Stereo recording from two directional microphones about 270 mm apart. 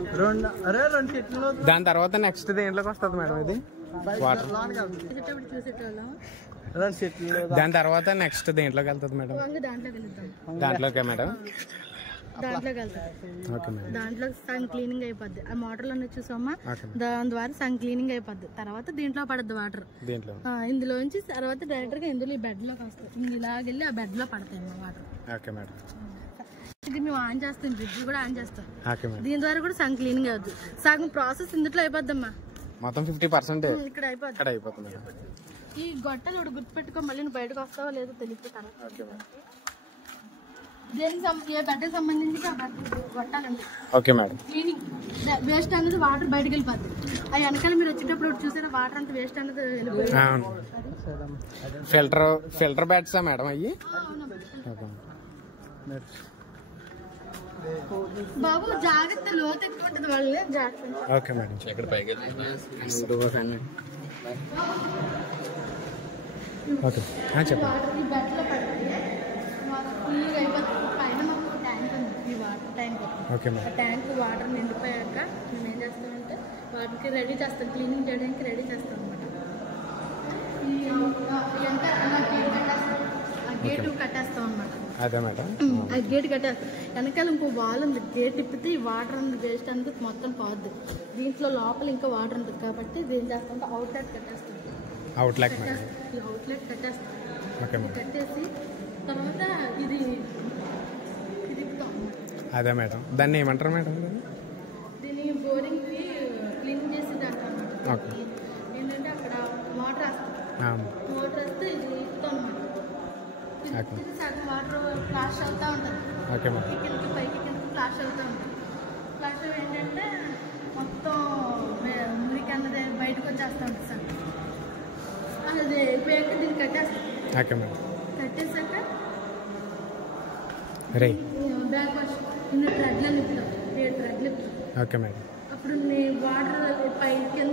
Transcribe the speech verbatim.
దాని తర్వాత నెక్స్ట్ దేంట్లోకి వస్తుంది మేడం ఇది వాటర్? దాని తర్వాత నెక్స్ట్ దేంట్లోకి వెళ్తుంది మేడం? దాంట్లోకే మేడం. దాంట్లోకి వెళ్తారు. దాంట్లో సన్ క్లీనింగ్ అయిపోద్ది. ఆ మోటార్ లో చూసామా, దాని ద్వారా సన్ క్లీనింగ్ అయిపోద్ది. తర్వాత దీంట్లో పడద్దు వాటర్. ఇందులోంచి తర్వాత డైరెక్ట్ గా ఇందులో ఈ బెడ్ లోకి వస్తాయి. ఇలాగెళ్ళి ఆ బెడ్ లో పడతాయి వాటర్. ఇది మేము ఆన్ చేస్తాం, ఫ్రిడ్జ్ కూడా ఆన్ చేస్తాం. దీని ద్వారా కూడా సన్ క్లీనింగ్ అవుతుంది. సగం ప్రాసెస్ ఇందులో అయిపోద్దమ్మా. మొత్తం ఫిఫ్టీ పర్సెంట్ ఇక్కడ అయిపోతుంది. ఈ గొట్టలు కూడా గుర్తుపెట్టుకో, మళ్ళీ నువ్వు బయటకు వస్తావో లేదో తెలియదు. దేనికి ఏ బట్టకి సంబంధించి గొట్టాలండి. Okay madam. క్లీనింగ్ వేస్ట్ అనేది వాటర్ బయటకు వెళ్ళిపోద్ది. ఆ వెనకాల మీరు వచ్చేటప్పుడు చూసారా వాటర్ అంతా వేస్ట్ అనేది వెళ్ళిపోయింది. ఫిల్టర్ ఫిల్టర్ బ్యాట్సా మేడం అయ్యి? బాబు జాగ్రత్త, లోతు ఎక్కువ ఉంటుంది వాళ్ళు. Okay madam. ఓకే చెప్పండి. ట్యాంక్ వాటర్ నిండిపోయాక మేము ఏం చేస్తామంటే వాటికి రెడీ చేస్తాం, క్లీనింగ్ చేయడానికి రెడీ చేస్తాం అనమాట. ఆ గేట్ కట్టేస్తాం అనమాట. ఆ గేట్ కట్టేస్తాం. వెనకాల ఇంకో వాల్ ఉంది, గేట్ తిప్పితే ఈ వాటర్ అంతా వేస్ట్ అంతా మొత్తం పోద్ది. దీంట్లో లోపల ఇంకా వాటర్ ఉంటుంది కాబట్టి ఏం చేస్తాం, అవుట్లెట్ కట్టేస్తాం. Outlet outlet కట్టేస్తాం. కట్టేసి తర్వాత ఇది అదే మేడం. దాన్ని ఏమంటారు మేడం? దీన్ని బోరింగ్ క్లీన్ చేసి దాంట్లో ఏంటంటే అక్కడ వాటర్ వస్తుంది. వాటర్ వస్తే ఇది ఇస్తాం అనమాట. సగం వాటర్ ఫ్లాష్ అవుతూ ఉంటుంది. కిందకి పైకి కిందకి ఫ్లాష్ అవుతూ ఉంటుంది. ఫ్లాష్ ఏంటంటే మొత్తం మురికి అన్నది బయటకు వచ్చేస్తూ ఉంటుంది సార్. అది అయిపోయాక దీన్ని కట్టేస్తాం. కట్టేసాక బ్యాక్ వాష్ థ్రెడ్లను ఇస్తాం. థ్రెడ్లు ఇస్తాం. Okay madam. అప్పుడు వాటర్ పై కింద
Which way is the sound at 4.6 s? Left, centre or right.
Centre.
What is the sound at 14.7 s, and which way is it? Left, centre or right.
Speech, centre.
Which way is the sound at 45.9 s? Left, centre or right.
Centre.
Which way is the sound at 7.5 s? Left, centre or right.
Left.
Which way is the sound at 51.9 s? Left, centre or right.
Centre.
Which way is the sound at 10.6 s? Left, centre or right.
Centre.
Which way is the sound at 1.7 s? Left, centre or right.
Left.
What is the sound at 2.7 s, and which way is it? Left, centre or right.
Speech, centre.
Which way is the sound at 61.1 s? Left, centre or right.
Left.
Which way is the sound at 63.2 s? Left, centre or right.
Left.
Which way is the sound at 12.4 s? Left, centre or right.
Centre.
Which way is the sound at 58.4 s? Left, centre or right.
Centre.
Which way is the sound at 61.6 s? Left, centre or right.
Left.